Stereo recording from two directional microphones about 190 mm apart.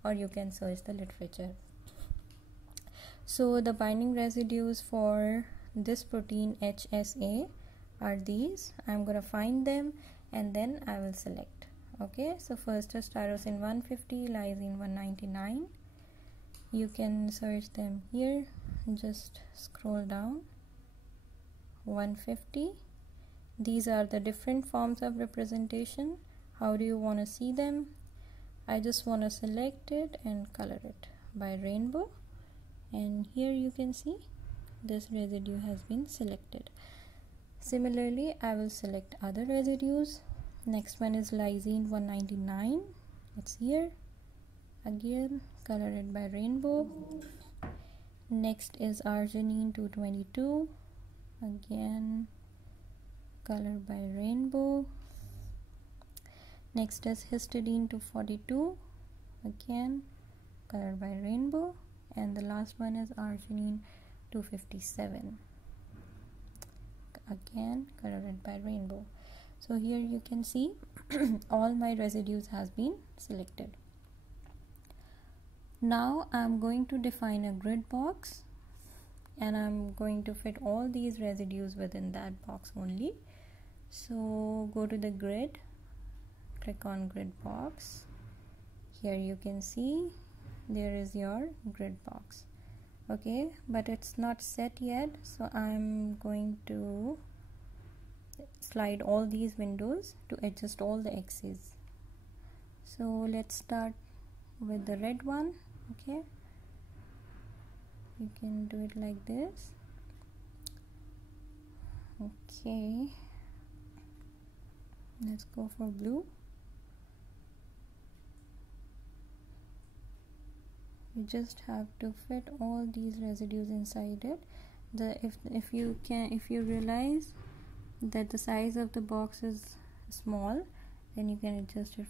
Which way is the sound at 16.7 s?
20° right (ahead or behind).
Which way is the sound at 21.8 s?
15° right (ahead or behind).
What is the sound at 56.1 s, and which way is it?
A woman's voice, 20° right (ahead or behind).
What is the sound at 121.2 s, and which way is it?
A woman's voice, 15° right (ahead or behind).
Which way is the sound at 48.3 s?
25° right (ahead or behind).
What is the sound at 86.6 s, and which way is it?
A woman's voice, 10° right (ahead or behind).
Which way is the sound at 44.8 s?
25° right (ahead or behind).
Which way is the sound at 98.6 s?
10° right (ahead or behind).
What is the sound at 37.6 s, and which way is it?
A woman's voice, 15° right (ahead or behind).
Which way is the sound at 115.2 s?
15° right (ahead or behind).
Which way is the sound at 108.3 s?
15° right (ahead or behind).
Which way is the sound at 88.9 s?
15° right (ahead or behind).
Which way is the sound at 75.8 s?
15° right (ahead or behind).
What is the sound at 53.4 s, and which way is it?
Speech, 20° right (ahead or behind).